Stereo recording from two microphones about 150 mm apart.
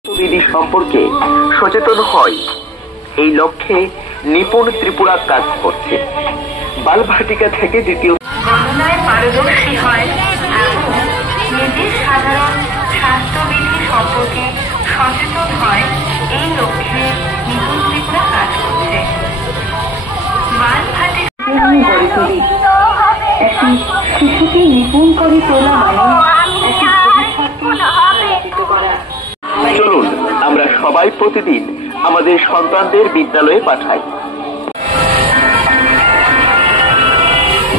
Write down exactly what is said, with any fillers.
বিধি সম্পর্কে সচেতন হয় এই লক্ষ্যে নিপুণ ত্রিপুরা কাজ করছে। বালভাটিকা থেকে দ্বিতীয় গণনায় পারদর্শী হয় এবং নিজের সাধারণ স্বাস্থ্যবিধি সম্পর্কে সচেতন হয় এই লক্ষ্যে নিপুণ ত্রিপুরা কাজ করছে। বালভাটিকা গড়ে তুলি একটি শিশুকে নিপুণ করে তোলা মানে চলুন আমরা সবাই প্রতিদিন আমাদের সন্তানদের বিদ্যালয়ে পাঠাই।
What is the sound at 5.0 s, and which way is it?
Speech, 40° left (ahead or behind).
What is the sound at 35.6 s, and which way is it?
Music, 55° right (ahead or behind).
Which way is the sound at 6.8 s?
45° left (ahead or behind).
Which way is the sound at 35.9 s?
40° right (ahead or behind).